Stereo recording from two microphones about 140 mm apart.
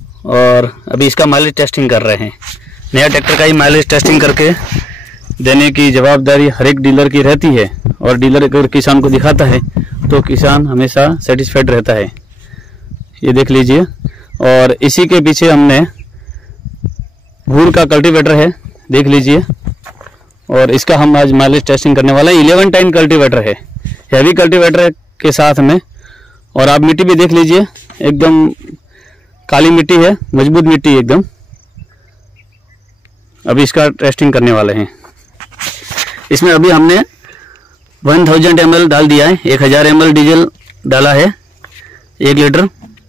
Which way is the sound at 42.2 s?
Centre (ahead or behind).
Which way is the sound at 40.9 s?
15° right (ahead or behind).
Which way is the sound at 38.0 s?
25° right (ahead or behind).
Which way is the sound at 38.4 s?
10° right (ahead or behind).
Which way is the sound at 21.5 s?
5° left (ahead or behind).